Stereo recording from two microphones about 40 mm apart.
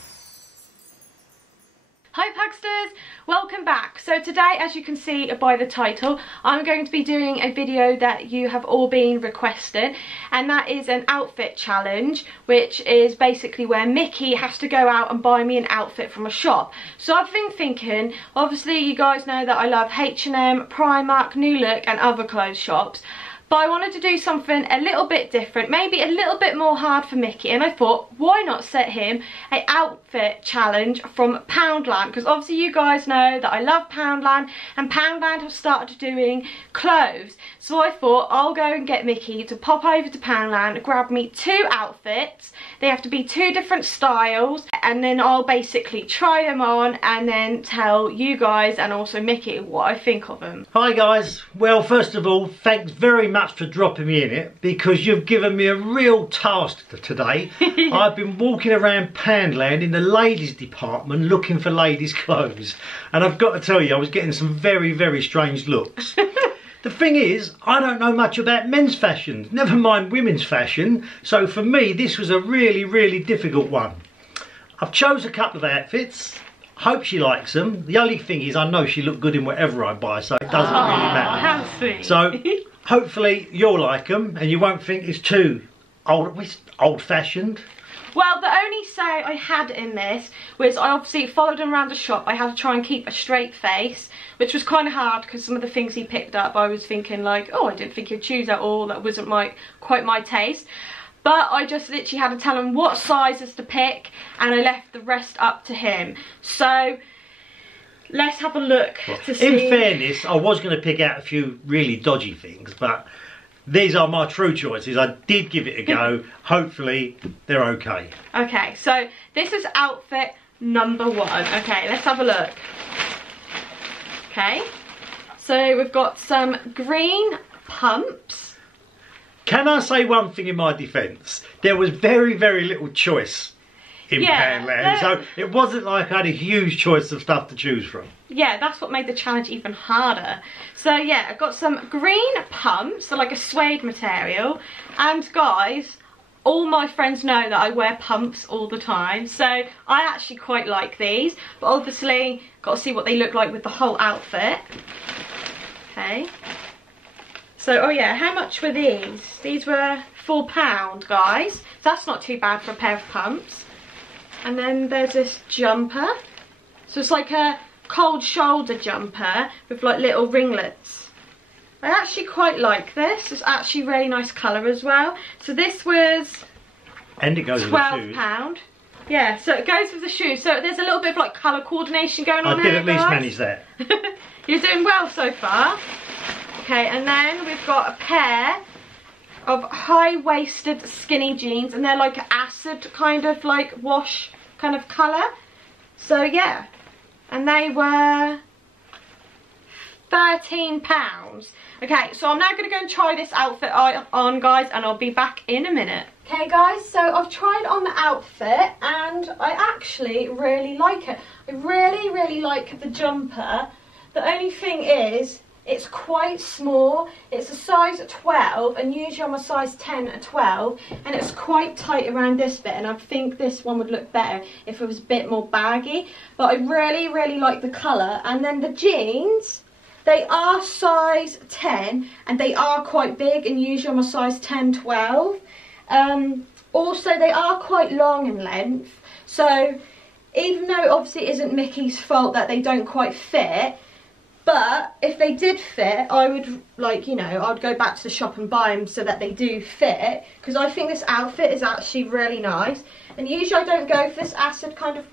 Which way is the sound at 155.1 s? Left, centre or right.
Right.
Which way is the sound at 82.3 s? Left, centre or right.
Right.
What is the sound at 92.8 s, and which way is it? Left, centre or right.
A woman's voice, right.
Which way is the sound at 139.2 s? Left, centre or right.
Right.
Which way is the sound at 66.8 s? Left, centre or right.
Centre.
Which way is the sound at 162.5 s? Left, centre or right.
Right.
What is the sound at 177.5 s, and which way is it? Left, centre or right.
Speech, right.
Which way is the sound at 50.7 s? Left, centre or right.
Centre.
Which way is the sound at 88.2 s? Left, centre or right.
Right.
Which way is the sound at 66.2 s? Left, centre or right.
Right.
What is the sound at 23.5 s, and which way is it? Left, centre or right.
A woman's voice, right.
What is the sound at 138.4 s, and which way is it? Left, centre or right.
A woman's voice, right.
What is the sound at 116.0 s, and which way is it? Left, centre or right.
Speech, centre.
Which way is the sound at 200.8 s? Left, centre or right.
Right.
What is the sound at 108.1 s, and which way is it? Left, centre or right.
A woman's voice, right.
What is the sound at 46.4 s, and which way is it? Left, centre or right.
Speech, right.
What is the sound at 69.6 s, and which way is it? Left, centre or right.
Speech, centre.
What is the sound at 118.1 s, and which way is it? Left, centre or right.
A woman's voice, right.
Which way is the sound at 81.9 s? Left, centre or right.
Centre.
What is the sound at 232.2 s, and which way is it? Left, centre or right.
A woman's voice, right.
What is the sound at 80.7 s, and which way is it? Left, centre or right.
A woman's voice, right.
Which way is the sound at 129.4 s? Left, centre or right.
Centre.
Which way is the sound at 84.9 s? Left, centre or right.
Right.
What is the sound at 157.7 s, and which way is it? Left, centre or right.
A woman's voice, right.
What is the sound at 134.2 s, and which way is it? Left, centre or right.
A woman's voice, right.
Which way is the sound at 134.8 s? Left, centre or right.
Right.